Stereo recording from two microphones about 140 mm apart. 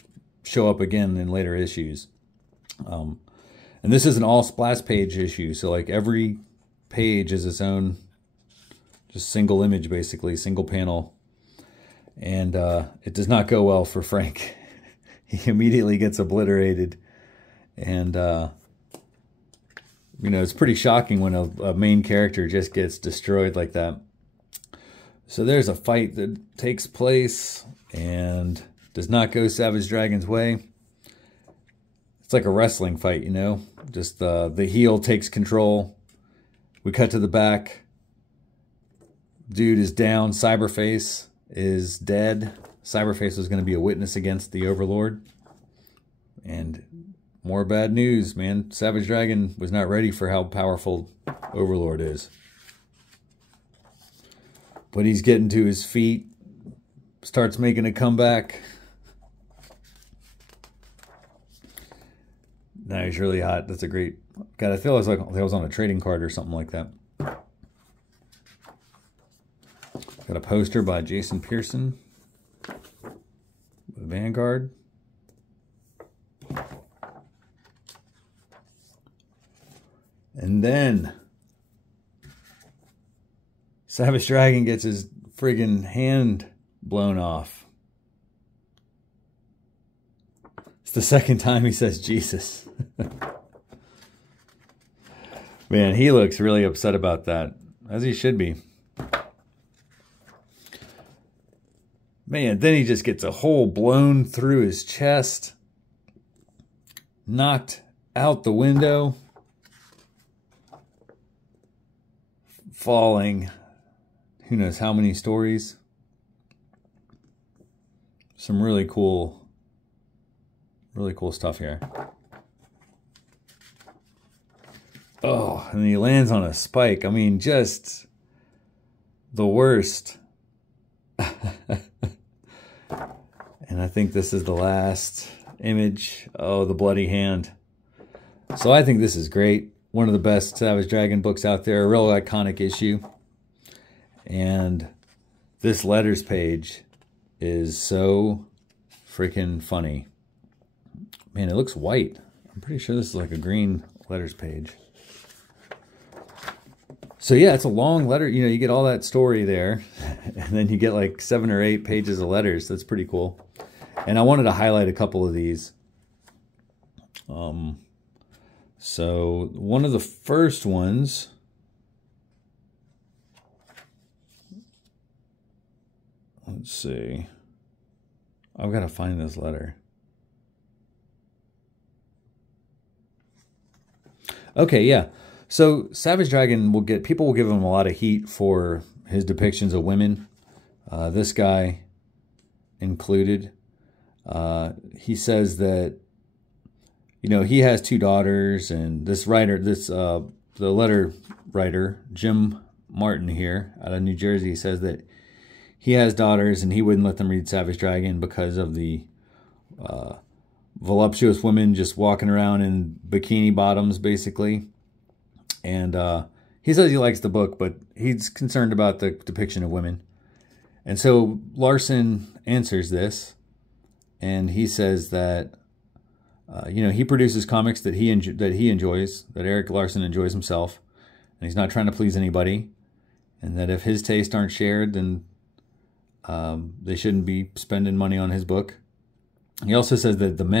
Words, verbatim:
show up again in later issues. Um, and this is an all splash page issue. So like every page is its own, just single image, basically single panel. And uh, it does not go well for Frank. He immediately gets obliterated. And, uh, you know, it's pretty shocking when a, a main character just gets destroyed like that. So there's a fight that takes place and does not go Savage Dragon's way. It's like a wrestling fight, you know. Just uh, the heel takes control. We cut to the back. Dude is down. Cyberface is dead. Cyberface was going to be a witness against the Overlord. And more bad news, man. Savage Dragon was not ready for how powerful Overlord is. But he's getting to his feet. Starts making a comeback. Now he's really hot. That's a great... God, I feel like that was on a trading card or something like that. Got a poster by Jason Pearson. Vanguard. And then Savage Dragon gets his friggin' hand blown off. It's the second time he says Jesus. Man, he looks really upset about that, as he should be. Man, then he just gets a hole blown through his chest. Knocked out the window. Falling. Who knows how many stories. Some really cool, really cool stuff here. Oh, and he lands on a spike. I mean, just the worst. And I think this is the last image. Oh, the bloody hand. So I think this is great. One of the best Savage Dragon books out there. A real iconic issue. And this letters page is so freaking funny. Man, it looks white. I'm pretty sure this is like a green letters page. So yeah, it's a long letter. You know, you get all that story there. And then you get like seven or eight pages of letters. That's pretty cool. And I wanted to highlight a couple of these. Um, so one of the first ones... Let's see. I've got to find this letter. Okay, yeah. So Savage Dragon will get, people will give him a lot of heat for his depictions of women. Uh, this guy included. Uh, he says that, you know, he has two daughters, and this writer, this uh, the letter writer, Jim Martin here out of New Jersey, says that he has daughters and he wouldn't let them read Savage Dragon because of the uh, voluptuous women just walking around in bikini bottoms, basically. And uh, he says he likes the book, but he's concerned about the depiction of women. And so Larson answers this, and he says that, uh, you know, he produces comics that he that he enjoys, that Erik Larson enjoys himself, and he's not trying to please anybody, and that if his tastes aren't shared, then um, they shouldn't be spending money on his book. He also says that the men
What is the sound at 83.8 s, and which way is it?
Speech, 15° left (ahead or behind).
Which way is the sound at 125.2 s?
35° left (ahead or behind).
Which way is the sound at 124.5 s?
20° left (ahead or behind).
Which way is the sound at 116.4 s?
10° left (ahead or behind).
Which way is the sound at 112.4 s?
20° left (ahead or behind).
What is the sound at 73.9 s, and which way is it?
Speech, 15° left (ahead or behind).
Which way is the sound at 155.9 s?
15° left (ahead or behind).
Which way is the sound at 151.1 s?
40° left (ahead or behind).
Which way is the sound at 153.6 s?
30° left (ahead or behind).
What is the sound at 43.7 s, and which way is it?
Speech, 30° left (ahead or behind).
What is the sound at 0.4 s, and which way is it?
Speech, 30° left (ahead or behind).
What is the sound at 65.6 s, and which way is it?
Speech, 30° left (ahead or behind).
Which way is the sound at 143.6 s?
35° left (ahead or behind).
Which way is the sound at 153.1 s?
45° left (ahead or behind).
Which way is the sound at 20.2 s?
35° left (ahead or behind).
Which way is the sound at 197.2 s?
35° left (ahead or behind).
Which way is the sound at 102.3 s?
10° left (ahead or behind).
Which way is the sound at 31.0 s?
35° left (ahead or behind).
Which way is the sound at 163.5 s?
30° left (ahead or behind).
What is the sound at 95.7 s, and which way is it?
Speech, 20° left (ahead or behind).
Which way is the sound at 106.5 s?
40° left (ahead or behind).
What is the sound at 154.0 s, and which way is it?
Speech, 20° left (ahead or behind).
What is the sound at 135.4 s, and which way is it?
Speech, 15° left (ahead or behind).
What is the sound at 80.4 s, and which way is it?
Speech, 35° left (ahead or behind).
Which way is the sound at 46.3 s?
25° left (ahead or behind).